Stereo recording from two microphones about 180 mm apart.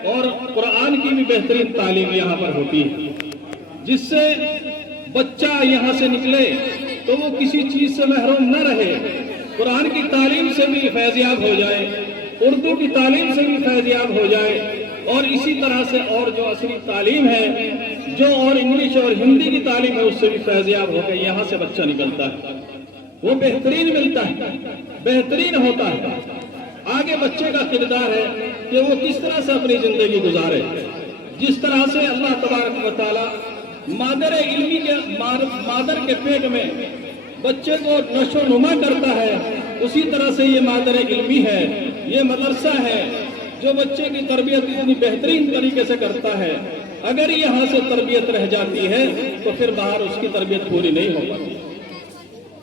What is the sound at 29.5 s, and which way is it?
A man's voice, 60° right (ahead or behind).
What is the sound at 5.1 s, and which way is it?
A man's voice, 55° right (ahead or behind).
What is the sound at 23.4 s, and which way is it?
A man's voice, 60° right (ahead or behind).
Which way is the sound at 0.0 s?
60° right (ahead or behind).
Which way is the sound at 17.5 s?
60° right (ahead or behind).